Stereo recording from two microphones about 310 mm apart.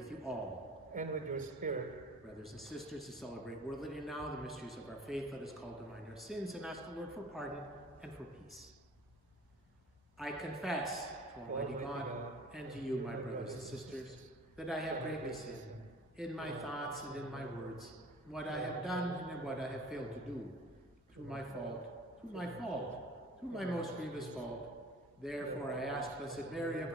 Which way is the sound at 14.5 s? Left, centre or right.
Centre.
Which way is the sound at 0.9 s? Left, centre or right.
Right.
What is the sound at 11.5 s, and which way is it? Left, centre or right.
A man's voice, right.